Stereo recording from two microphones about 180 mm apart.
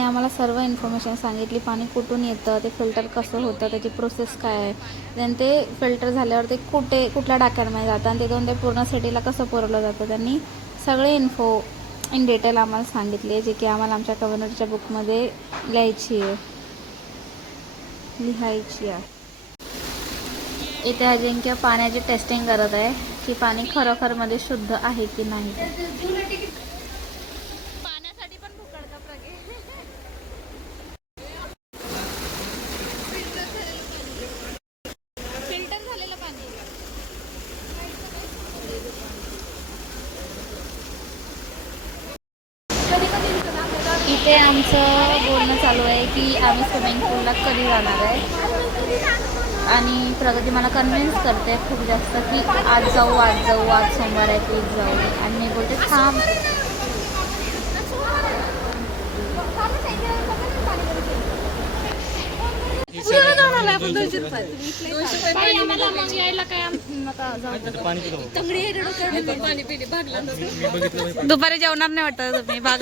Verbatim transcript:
आम्हाला सर्व इन्फॉर्मेशन सांगितली, पाणी कुठून येतं, ते फिल्टर कसं होतं, त्याची प्रोसेस काय आहे, देन ते फिल्टर झाल्यावर ते कुठे कुठल्या टाक्यांमध्ये जातं आणि तिथून ते पूर्ण सिटीला कसं पुरवलं जातं, त्यांनी सगळे इन्फो इन डिटेल आम्हाला सांगितली आहे, जे की आम्हाला आमच्या कम्युनिटीच्या बुकमध्ये लिहायची आहे लिहायची आहे इथे अजिंक्य पाण्याची टेस्टिंग करत आहे की पाणी खरोखर मध्ये शुद्ध आहे की नाही. पाण्यासाठी पण फुकट का प्रगे. फिल्टर झालेलं पाणी. इथे आमचं बोलणं चालू आहे की आम्ही स्विमिंग पूलला कधी जाणार आहे आणि प्रगती मला कन्व्हिन्स करते खूप जास्त की आज जाऊ आज जाऊ आज सोमवार आहे प्लीज जाऊ, आणि मी बोलते थांब. दुपारी जेवणार नाही वाटत तुम्ही.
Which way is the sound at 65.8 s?
35° right (ahead or behind).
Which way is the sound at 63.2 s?
15° left (ahead or behind).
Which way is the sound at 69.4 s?
60° left (ahead or behind).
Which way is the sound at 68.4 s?
45° left (ahead or behind).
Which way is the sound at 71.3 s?
5° left (ahead or behind).